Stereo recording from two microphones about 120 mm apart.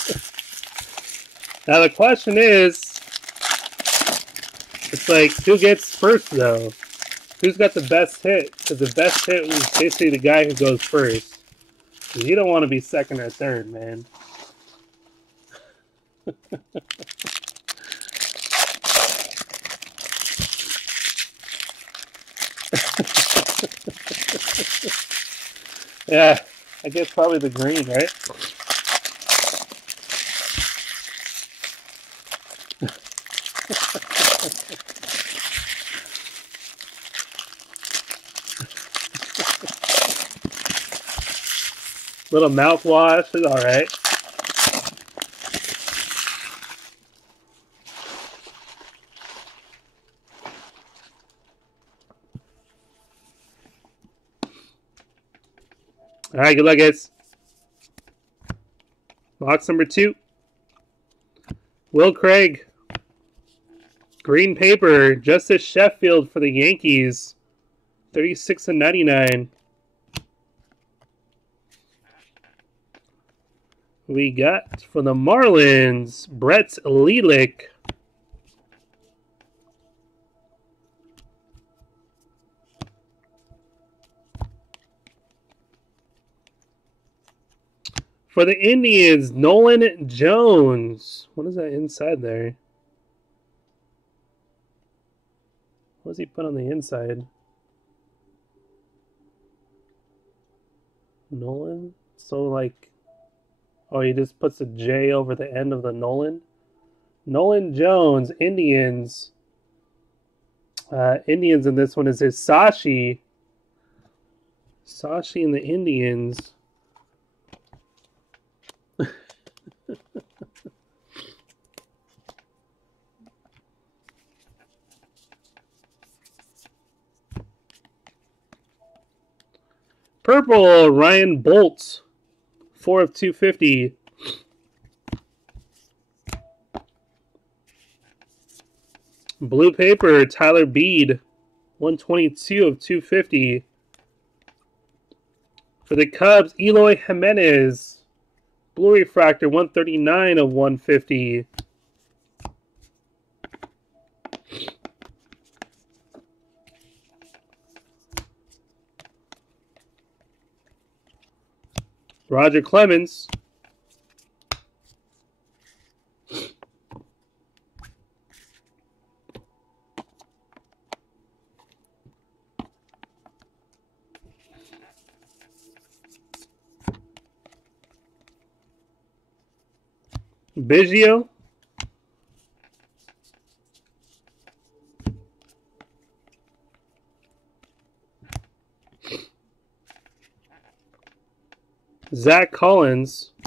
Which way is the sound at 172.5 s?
5° right (ahead or behind).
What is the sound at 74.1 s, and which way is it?
Speech, 5° left (ahead or behind).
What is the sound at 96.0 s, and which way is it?
Speech, 5° left (ahead or behind).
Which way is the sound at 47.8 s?
25° left (ahead or behind).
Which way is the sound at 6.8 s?
10° left (ahead or behind).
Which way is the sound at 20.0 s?
10° right (ahead or behind).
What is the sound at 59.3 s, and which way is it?
Speech, centre (ahead or behind).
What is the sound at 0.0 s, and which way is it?
Dog, 20° right (ahead or behind).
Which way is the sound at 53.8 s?
5° left (ahead or behind).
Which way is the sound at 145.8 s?
Centre (ahead or behind).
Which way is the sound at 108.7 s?
35° left (ahead or behind).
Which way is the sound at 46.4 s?
10° left (ahead or behind).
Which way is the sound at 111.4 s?
30° left (ahead or behind).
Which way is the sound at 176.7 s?
15° left (ahead or behind).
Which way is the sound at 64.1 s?
Centre (ahead or behind).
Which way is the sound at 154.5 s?
5° right (ahead or behind).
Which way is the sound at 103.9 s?
10° left (ahead or behind).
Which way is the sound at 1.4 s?
10° right (ahead or behind).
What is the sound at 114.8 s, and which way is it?
Speech, 5° right (ahead or behind).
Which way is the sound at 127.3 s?
15° left (ahead or behind).